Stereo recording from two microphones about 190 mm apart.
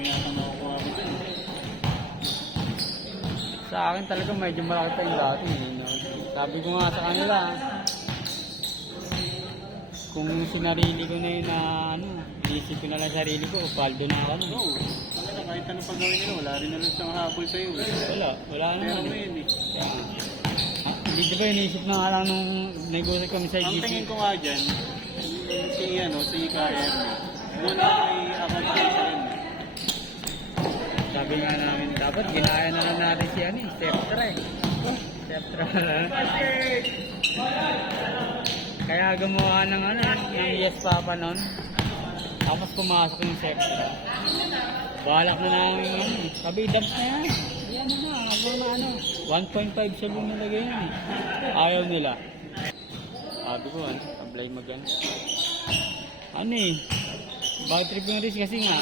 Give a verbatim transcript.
Sa akin talaga medyo malaki pa yung dati. Sabi ko nga sa kanila, kung sinarili ko na yun na ano, isip ko na lang sarili ko, paldo na ako. Oo, talaga kahit anong pagawin nila, wala rin na lang siyang habol sa'yo. Wala, wala naman eh. Yun, eh. Kaya, ah, hindi ba inisip na nga lang nung negosyo kami sa G C? Ang tingin ko nga dyan, si ano, si Kaya, muna may account rin. Sabi nga namin, dapat ginaya na lang natin si ano, Septra eh. Septra na. Kaya gumawa ng ano, ng Yes Papa nun. Tapos pumasok yung Septra. Balak na namin ano, sabi dump na yan. Yan na, habang na ano. one point five siya yung nalagay yan eh. Ayaw nila. Sabi ko ano, apply mag ano. Ano eh, bad trip yung risk kasi nga.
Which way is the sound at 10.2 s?
25° right (ahead or behind).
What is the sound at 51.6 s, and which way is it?
Speech, 35° right (ahead or behind).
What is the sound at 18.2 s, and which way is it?
Speech, 35° right (ahead or behind).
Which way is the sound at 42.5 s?
40° right (ahead or behind).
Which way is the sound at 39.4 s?
55° left (ahead or behind).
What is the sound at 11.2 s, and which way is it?
Speech, 35° right (ahead or behind).